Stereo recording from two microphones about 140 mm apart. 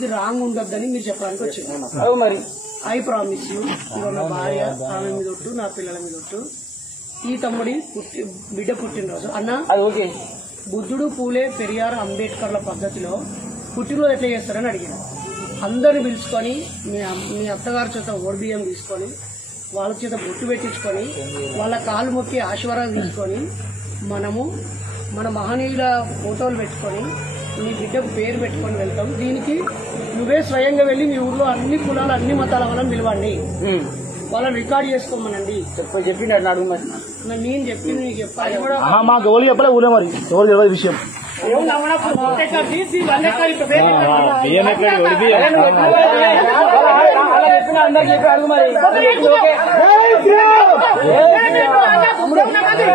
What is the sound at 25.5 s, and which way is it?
Speech, 5° left (ahead or behind).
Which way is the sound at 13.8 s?
Centre (ahead or behind).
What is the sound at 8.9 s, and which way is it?
Speech, centre (ahead or behind).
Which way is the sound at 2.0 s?
25° left (ahead or behind).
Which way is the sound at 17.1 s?
40° left (ahead or behind).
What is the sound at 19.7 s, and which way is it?
Speech, centre (ahead or behind).